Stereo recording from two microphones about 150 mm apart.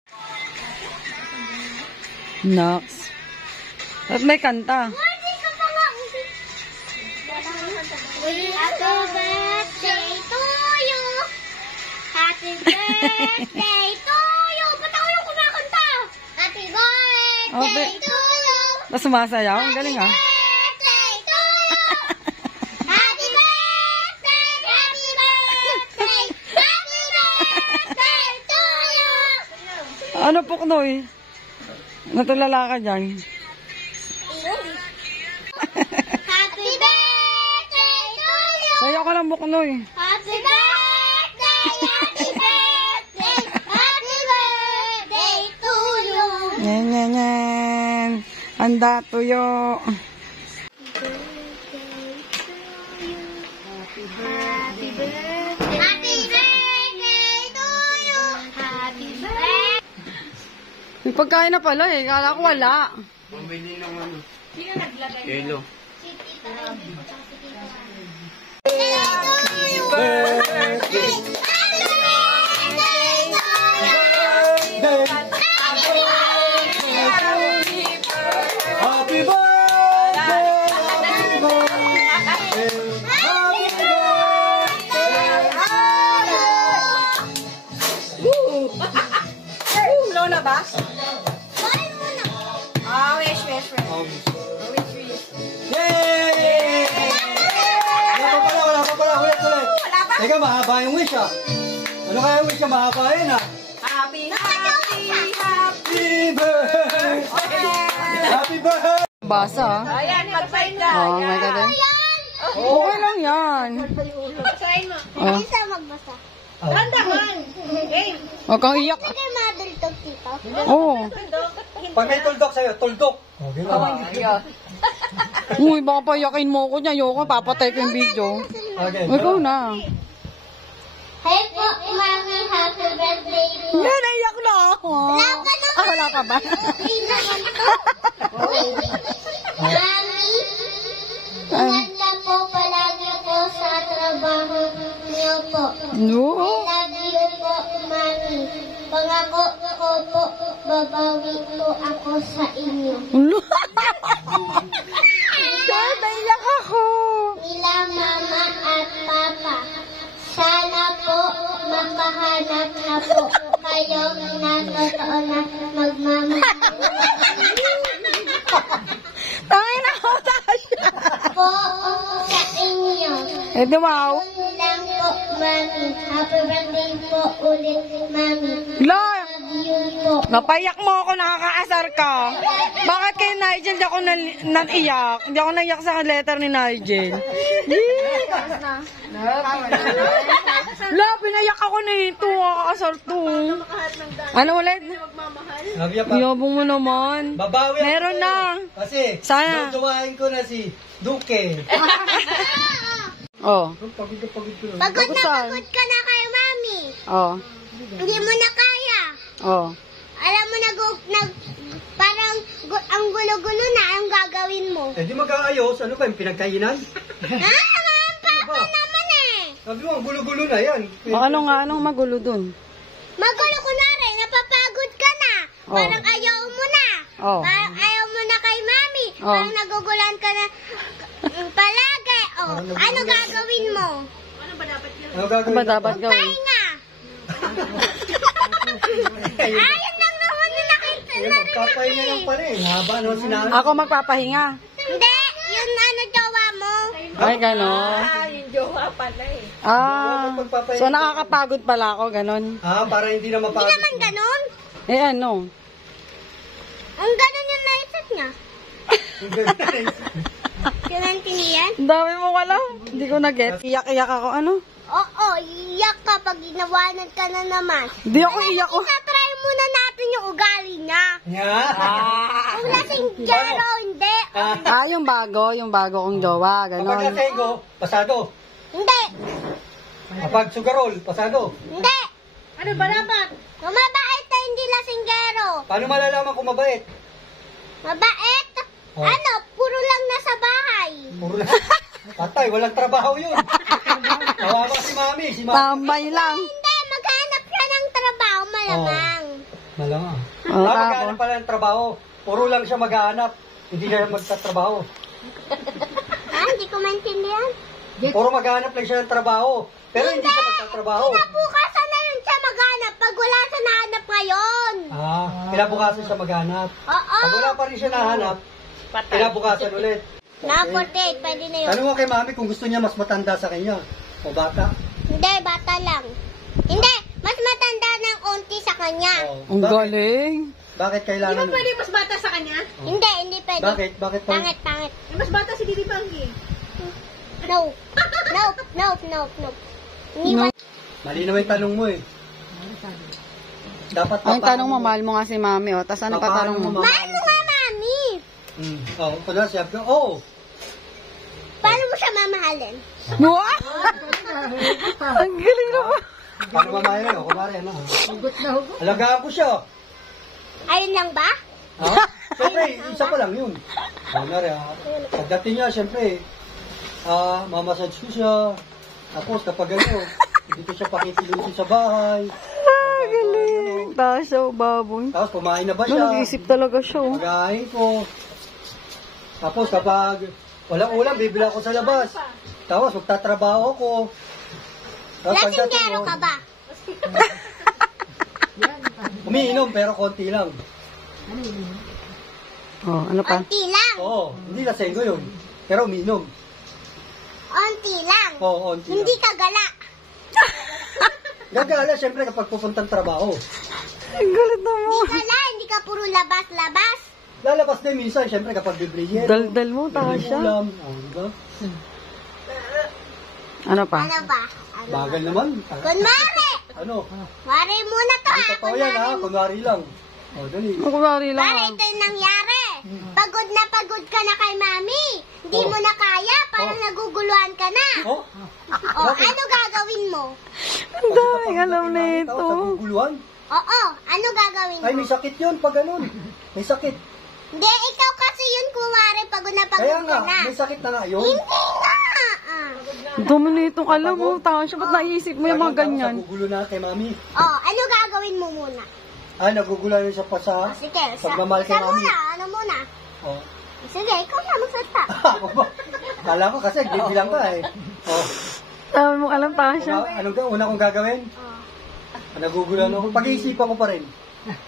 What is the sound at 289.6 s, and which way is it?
Child singing, 10° right (ahead or behind).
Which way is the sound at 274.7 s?
25° right (ahead or behind).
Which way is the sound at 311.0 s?
15° right (ahead or behind).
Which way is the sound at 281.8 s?
10° right (ahead or behind).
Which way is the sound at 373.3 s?
5° right (ahead or behind).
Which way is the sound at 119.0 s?
15° right (ahead or behind).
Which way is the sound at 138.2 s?
30° right (ahead or behind).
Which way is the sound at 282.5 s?
5° left (ahead or behind).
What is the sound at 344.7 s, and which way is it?
A child's voice, 15° right (ahead or behind).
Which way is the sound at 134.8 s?
25° right (ahead or behind).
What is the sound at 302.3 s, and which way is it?
Speech, 10° left (ahead or behind).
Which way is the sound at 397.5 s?
20° right (ahead or behind).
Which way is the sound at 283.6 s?
10° right (ahead or behind).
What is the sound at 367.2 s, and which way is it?
Speech, centre (ahead or behind).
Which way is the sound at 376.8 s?
15° right (ahead or behind).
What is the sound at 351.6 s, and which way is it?
A child's voice, 15° right (ahead or behind).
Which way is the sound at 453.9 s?
15° right (ahead or behind).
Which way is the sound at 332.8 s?
10° right (ahead or behind).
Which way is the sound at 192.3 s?
5° right (ahead or behind).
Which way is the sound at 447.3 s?
15° right (ahead or behind).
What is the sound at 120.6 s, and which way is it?
Speech, 10° left (ahead or behind).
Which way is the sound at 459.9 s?
20° right (ahead or behind).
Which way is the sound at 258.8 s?
Centre (ahead or behind).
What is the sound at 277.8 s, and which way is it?
Speech, 5° left (ahead or behind).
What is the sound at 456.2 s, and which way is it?
Speech, 25° right (ahead or behind).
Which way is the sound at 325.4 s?
5° right (ahead or behind).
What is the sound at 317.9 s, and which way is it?
Speech, 10° left (ahead or behind).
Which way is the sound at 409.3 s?
Centre (ahead or behind).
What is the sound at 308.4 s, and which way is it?
Speech, 10° left (ahead or behind).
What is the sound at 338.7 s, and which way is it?
A child's voice, 10° right (ahead or behind).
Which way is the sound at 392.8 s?
Centre (ahead or behind).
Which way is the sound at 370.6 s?
Centre (ahead or behind).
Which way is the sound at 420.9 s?
5° right (ahead or behind).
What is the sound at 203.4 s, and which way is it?
Speech, 20° right (ahead or behind).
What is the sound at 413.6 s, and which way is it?
Speech, 5° right (ahead or behind).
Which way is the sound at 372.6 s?
10° right (ahead or behind).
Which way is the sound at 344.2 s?
40° right (ahead or behind).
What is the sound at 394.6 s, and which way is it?
A child's voice, 10° right (ahead or behind).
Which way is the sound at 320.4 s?
10° right (ahead or behind).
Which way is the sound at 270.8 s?
5° right (ahead or behind).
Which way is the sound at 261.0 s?
15° right (ahead or behind).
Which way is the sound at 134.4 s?
40° right (ahead or behind).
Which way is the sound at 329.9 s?
30° right (ahead or behind).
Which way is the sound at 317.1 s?
10° right (ahead or behind).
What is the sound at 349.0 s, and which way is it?
Speech, centre (ahead or behind).